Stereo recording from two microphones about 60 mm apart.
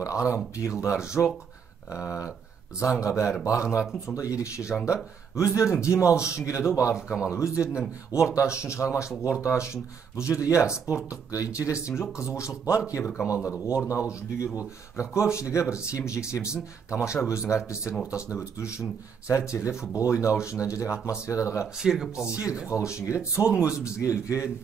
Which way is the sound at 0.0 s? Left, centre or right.
Left.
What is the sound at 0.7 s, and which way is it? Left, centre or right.
A man's voice, left.